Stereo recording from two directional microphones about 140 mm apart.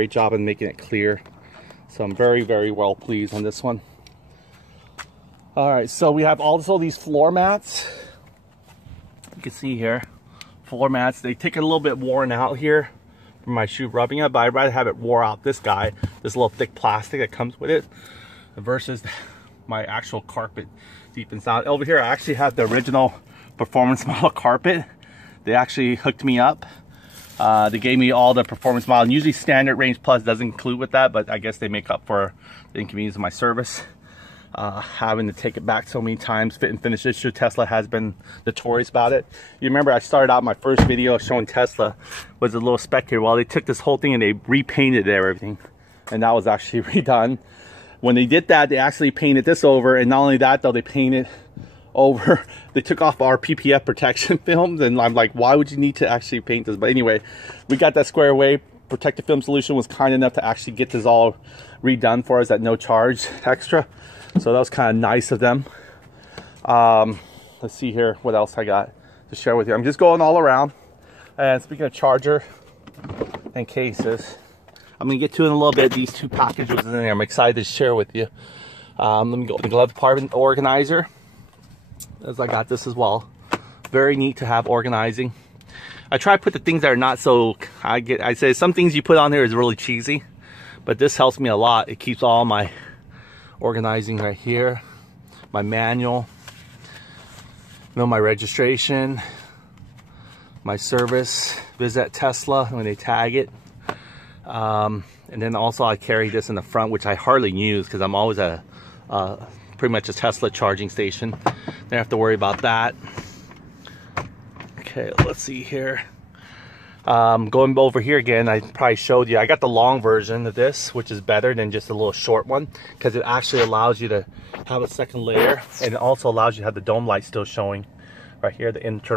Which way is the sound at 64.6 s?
30° left (ahead or behind).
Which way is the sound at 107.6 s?
15° right (ahead or behind).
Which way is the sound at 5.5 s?
65° right (ahead or behind).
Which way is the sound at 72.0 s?
25° right (ahead or behind).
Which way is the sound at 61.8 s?
25° left (ahead or behind).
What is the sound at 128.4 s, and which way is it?
Speech, 10° left (ahead or behind).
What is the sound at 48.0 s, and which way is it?
Speech, 35° left (ahead or behind).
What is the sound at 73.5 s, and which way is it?
Speech, 25° right (ahead or behind).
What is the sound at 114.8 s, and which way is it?
Speech, 10° left (ahead or behind).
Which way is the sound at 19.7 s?
10° left (ahead or behind).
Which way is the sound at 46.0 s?
20° left (ahead or behind).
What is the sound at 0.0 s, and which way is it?
Speech, 65° right (ahead or behind).